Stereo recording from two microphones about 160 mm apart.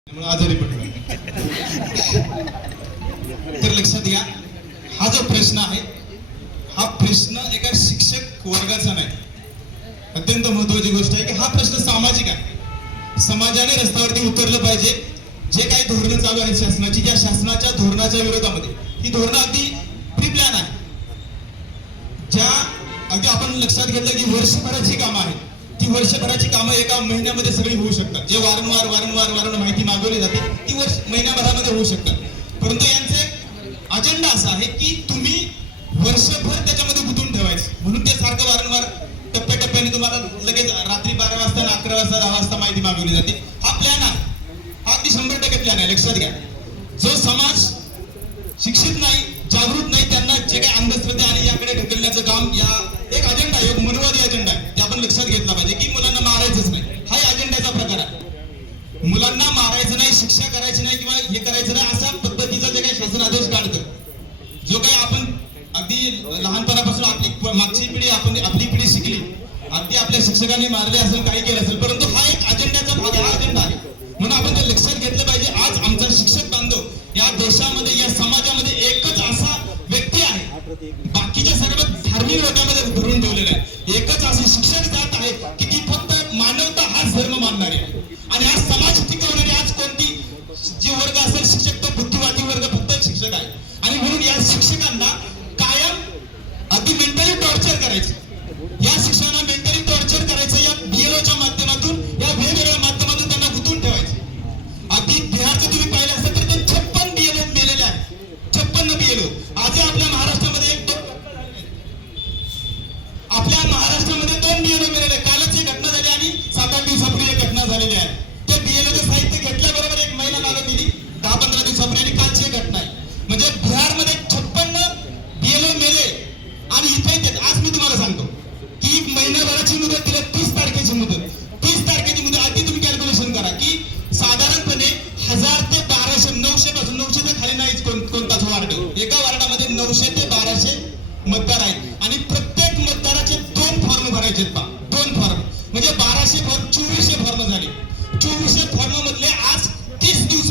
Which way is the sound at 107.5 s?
35° right (ahead or behind).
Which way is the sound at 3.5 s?
35° right (ahead or behind).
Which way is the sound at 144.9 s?
35° right (ahead or behind).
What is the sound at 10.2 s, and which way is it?
A man's voice, 35° right (ahead or behind).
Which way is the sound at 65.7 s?
35° right (ahead or behind).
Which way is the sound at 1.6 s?
35° right (ahead or behind).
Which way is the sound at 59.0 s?
35° right (ahead or behind).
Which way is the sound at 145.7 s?
30° right (ahead or behind).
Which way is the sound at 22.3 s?
35° right (ahead or behind).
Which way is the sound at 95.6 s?
35° right (ahead or behind).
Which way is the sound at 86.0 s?
35° right (ahead or behind).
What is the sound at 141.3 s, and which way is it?
Music, 35° right (ahead or behind).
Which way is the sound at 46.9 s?
40° right (ahead or behind).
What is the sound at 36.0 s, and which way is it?
A man's voice, 35° right (ahead or behind).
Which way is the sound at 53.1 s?
35° right (ahead or behind).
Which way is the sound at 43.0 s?
40° right (ahead or behind).